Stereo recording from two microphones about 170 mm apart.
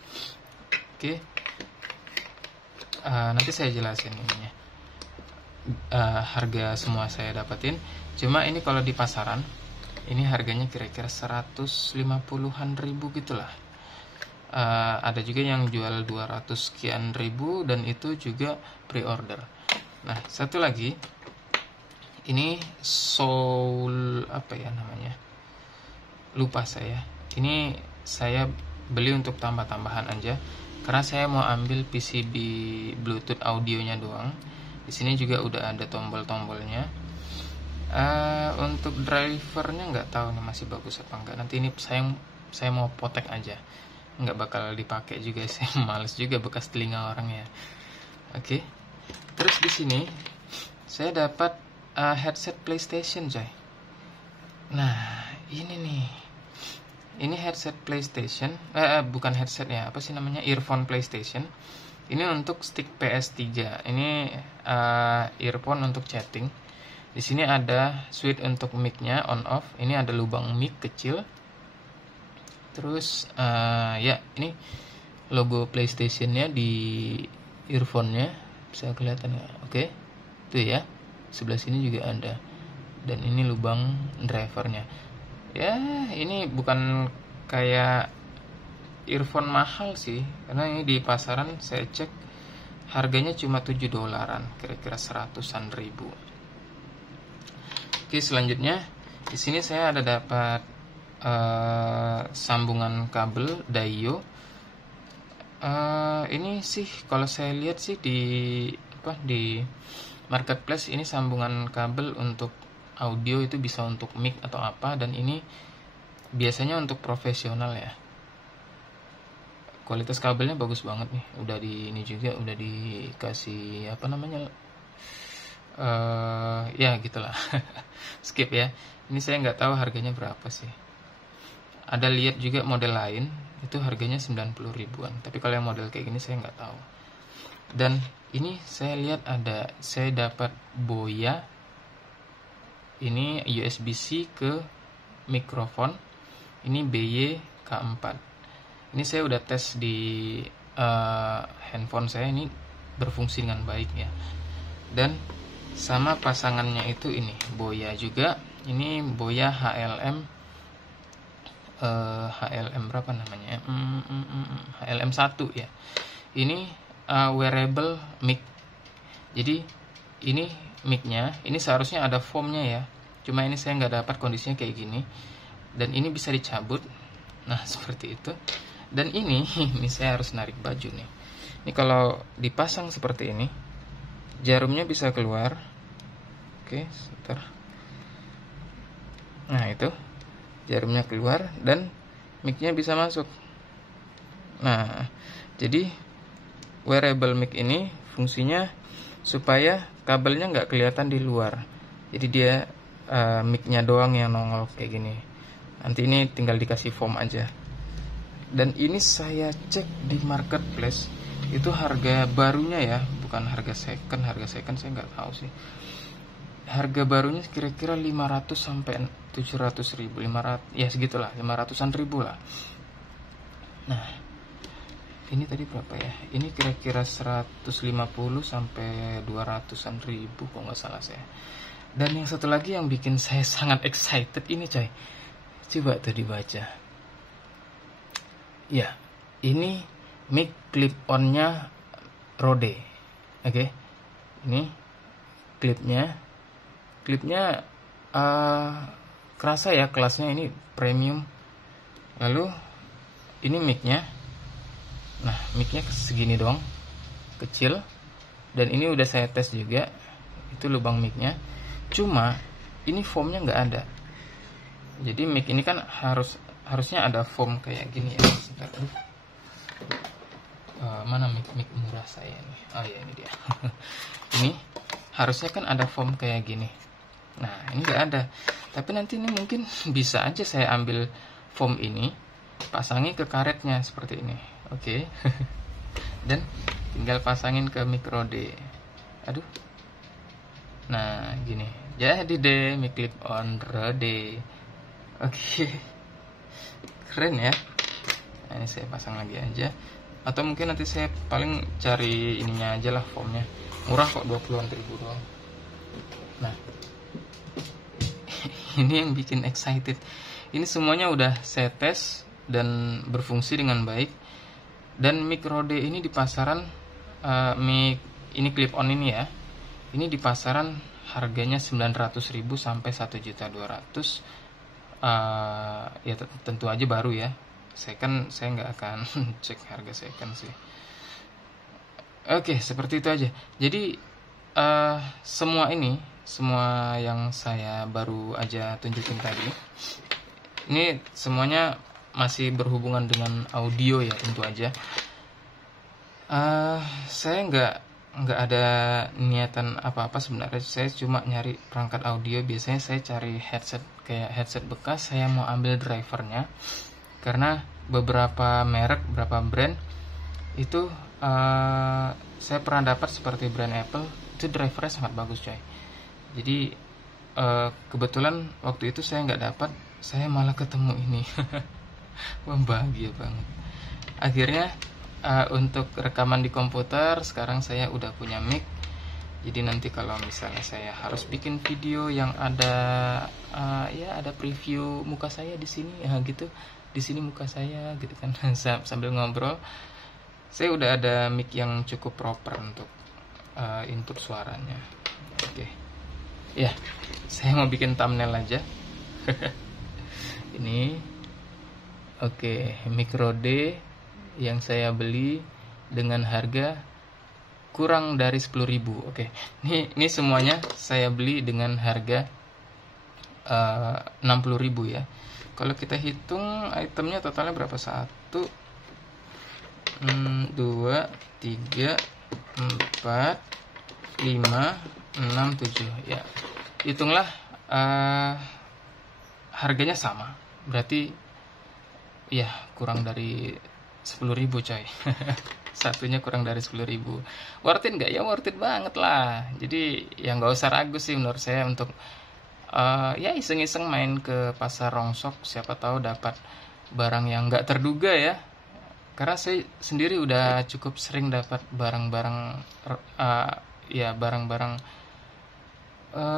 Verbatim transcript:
Oke, uh, nanti saya jelasin ininya. Uh, harga semua saya dapetin. Cuma ini kalau di pasaran ini harganya kira-kira seratus lima puluhan ribu gitulah. uh, Ada juga yang jual dua ratus sekian ribu, dan itu juga pre-order. Nah, satu lagi, ini soul apa ya namanya, lupa saya. Ini saya beli untuk tambah-tambahan aja, karena saya mau ambil P C B Bluetooth audionya doang. Di sini juga udah ada tombol-tombolnya. Uh, untuk drivernya nggak tahu nih masih bagus apa enggak. Nanti ini saya saya mau potek aja, nggak bakal dipakai juga. Saya males juga, bekas telinga orang ya. Oke. Okay. Terus di sini saya dapat uh, headset PlayStation, coy. Nah, ini nih. Ini headset PlayStation, eh, bukan headset ya, apa sih namanya, earphone PlayStation. Ini untuk stick P S tiga. Ini uh, earphone untuk chatting. Di sini ada switch untuk mic-nya on off. Ini ada lubang mic kecil. Terus uh, ya, ini logo PlayStation-nya di earphone-nya. Bisa kelihatan nggak? Oke, tuh ya. Sebelah sini juga ada. Dan ini lubang drivernya. Ya, ini bukan kayak earphone mahal sih, karena ini di pasaran saya cek harganya cuma tujuh dolaran, kira-kira seratusan ribu. Oke, selanjutnya di sini saya ada dapat uh, sambungan kabel Daiyo. Uh, ini sih kalau saya lihat sih di apa di marketplace, ini sambungan kabel untuk audio, itu bisa untuk mic atau apa, dan ini biasanya untuk profesional ya. Kualitas kabelnya bagus banget nih. Udah di ini juga udah dikasih apa namanya? Uh, ya gitulah. Skip ya. Ini saya nggak tahu harganya berapa sih. Ada lihat juga model lain, itu harganya sembilan puluh ribuan. Tapi kalau yang model kayak gini saya nggak tahu. Dan ini saya lihat ada, saya dapat Boya. Ini U S B C ke mikrofon. Ini B Y K empat. Ini saya udah tes di uh, handphone saya, ini berfungsi dengan baik ya. Dan sama pasangannya itu ini Boya juga. Ini Boya H L M uh, H L M berapa namanya? Mm, mm, mm, H L M satu ya. Ini uh, wearable mic. Jadi ini mic-nya, ini seharusnya ada foam-nya ya. Cuma ini saya nggak dapat, kondisinya kayak gini. Dan ini bisa dicabut. Nah, seperti itu. Dan ini, ini saya harus narik baju nih. Ini kalau dipasang seperti ini, jarumnya bisa keluar. Oke, sebentar. Nah, itu. Jarumnya keluar dan mic-nya bisa masuk. Nah, jadi wearable mic ini fungsinya supaya kabelnya nggak kelihatan di luar. Jadi dia uh, mic-nya doang yang nongol kayak gini. Nanti ini tinggal dikasih foam aja. Dan ini saya cek di marketplace, itu harga barunya ya, bukan harga second. Harga second saya nggak tahu sih. Harga barunya kira-kira lima ratus sampai tujuh ratus ribu, lima ratus ya segitulah, lima ratusan ribu lah. Nah, ini tadi berapa ya? Ini kira-kira seratus lima puluh sampai dua ratusan ribu kalau nggak salah saya. Dan yang satu lagi yang bikin saya sangat excited ini coy, coba tuh dibaca. Ya, ini mic clip-on-nya Rode. Oke. Okay. Ini klipnya Klipnya uh, kerasa ya, kelasnya ini premium. Lalu ini mic-nya. Nah, mic-nya segini doang, kecil. Dan ini udah saya tes juga, itu lubang mic-nya. Cuma ini foamnya nggak ada. Jadi mic ini kan harus harusnya ada foam kayak gini ya. Sebentar. Uh, mana mic mic murah saya nih? Oh ya, ini dia. Ini harusnya kan ada foam kayak gini. Nah, ini nggak ada. Tapi nanti ini mungkin bisa aja saya ambil foam ini, pasangi ke karetnya seperti ini. Oke. Okay. Dan tinggal pasangin ke micro D. Aduh. Nah, gini. Jadi deh mic clip on Rode. Oke. Okay. Keren ya. Nah, ini saya pasang lagi aja. Atau mungkin nanti saya paling cari ininya aja lah, foamnya. Murah kok, dua puluhan ribu doang. Nah, ini yang bikin excited. Ini semuanya udah saya tes dan berfungsi dengan baik. Dan mic Rode ini di pasaran, uh, mic ini clip on ini ya, ini di pasaran harganya sembilan ratus ribu sampai satu juta dua ratus ribu. Uh, ya tentu aja baru ya. Saya kan saya nggak akan cek harga second sih. Oke, seperti itu aja. Jadi uh, semua ini, semua yang saya baru aja tunjukin tadi, ini semuanya masih berhubungan dengan audio ya, tentu aja. Uh, saya nggak nggak ada niatan apa-apa sebenarnya. Saya cuma nyari perangkat audio. Biasanya saya cari headset kayak headset bekas. Saya mau ambil drivernya karena beberapa merek, beberapa brand itu uh, saya pernah dapat seperti brand Apple itu drivernya sangat bagus coy. Jadi uh, kebetulan waktu itu saya nggak dapat, saya malah ketemu ini. Wah, bahagia banget. Akhirnya uh, untuk rekaman di komputer sekarang saya udah punya mic. Jadi nanti kalau misalnya saya harus bikin video yang ada uh, ya ada preview muka saya di sini ya gitu, di sini muka saya gitu kan sambil ngobrol, saya udah ada mic yang cukup proper untuk uh, input suaranya. Oke, okay. Ya, saya mau bikin thumbnail aja. Ini, oke, okay, mic Rode yang saya beli dengan harga kurang dari sepuluh ribu. Oke, okay. Ini ini semuanya saya beli dengan harga uh, enam puluh ribu ya. Kalau kita hitung itemnya totalnya berapa? Satu, dua, tiga, empat, lima, enam, tujuh. Ya, hitunglah uh, harganya sama. Berarti ya kurang dari sepuluh ribu coy. Satunya kurang dari sepuluh ribu. Worth it nggak? Ya worth it banget lah. Jadi ya nggak usah ragu sih menurut saya untuk uh, ya iseng-iseng main ke pasar rongsok. Siapa tahu dapat barang yang nggak terduga ya. Karena saya sendiri udah cukup sering dapat barang-barang uh, ya barang-barang uh,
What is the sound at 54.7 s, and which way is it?
Speech, centre (ahead or behind).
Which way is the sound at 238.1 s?
5° left (ahead or behind).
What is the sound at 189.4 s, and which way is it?
Speech, 10° left (ahead or behind).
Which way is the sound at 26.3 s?
Centre (ahead or behind).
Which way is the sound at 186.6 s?
5° left (ahead or behind).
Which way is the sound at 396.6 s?
Centre (ahead or behind).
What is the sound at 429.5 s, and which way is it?
Speech, 5° left (ahead or behind).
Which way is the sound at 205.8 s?
15° left (ahead or behind).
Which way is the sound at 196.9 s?
Centre (ahead or behind).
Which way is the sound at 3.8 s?
10° left (ahead or behind).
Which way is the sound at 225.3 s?
10° left (ahead or behind).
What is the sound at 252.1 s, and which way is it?
Speech, 10° left (ahead or behind).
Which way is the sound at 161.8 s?
Centre (ahead or behind).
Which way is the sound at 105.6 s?
Centre (ahead or behind).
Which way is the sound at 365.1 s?
10° left (ahead or behind).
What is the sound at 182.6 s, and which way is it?
Speech, 5° left (ahead or behind).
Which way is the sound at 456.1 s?
5° left (ahead or behind).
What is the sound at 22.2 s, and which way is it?
Speech, centre (ahead or behind).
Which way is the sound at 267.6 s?
Centre (ahead or behind).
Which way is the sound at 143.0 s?
5° left (ahead or behind).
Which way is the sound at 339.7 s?
Centre (ahead or behind).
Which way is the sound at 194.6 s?
5° left (ahead or behind).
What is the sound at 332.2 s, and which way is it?
Speech, 5° left (ahead or behind).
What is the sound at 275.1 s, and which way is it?
Speech, centre (ahead or behind).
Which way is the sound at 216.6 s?
10° left (ahead or behind).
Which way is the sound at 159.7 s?
Centre (ahead or behind).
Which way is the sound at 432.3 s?
5° left (ahead or behind).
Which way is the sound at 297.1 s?
10° left (ahead or behind).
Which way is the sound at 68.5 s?
5° left (ahead or behind).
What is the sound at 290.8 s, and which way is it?
Speech, 10° left (ahead or behind).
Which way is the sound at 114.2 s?
5° left (ahead or behind).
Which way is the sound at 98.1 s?
Centre (ahead or behind).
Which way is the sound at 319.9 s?
5° left (ahead or behind).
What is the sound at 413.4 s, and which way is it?
Speech, 5° left (ahead or behind).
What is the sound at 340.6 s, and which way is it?
Speech, centre (ahead or behind).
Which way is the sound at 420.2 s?
5° left (ahead or behind).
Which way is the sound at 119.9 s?
5° left (ahead or behind).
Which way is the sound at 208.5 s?
15° left (ahead or behind).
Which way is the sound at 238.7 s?
10° left (ahead or behind).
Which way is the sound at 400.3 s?
5° left (ahead or behind).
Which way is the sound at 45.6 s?
Centre (ahead or behind).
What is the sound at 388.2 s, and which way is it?
Speech, 5° left (ahead or behind).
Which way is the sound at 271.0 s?
35° left (ahead or behind).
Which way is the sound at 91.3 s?
5° left (ahead or behind).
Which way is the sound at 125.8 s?
5° left (ahead or behind).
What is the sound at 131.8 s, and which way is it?
Speech, centre (ahead or behind).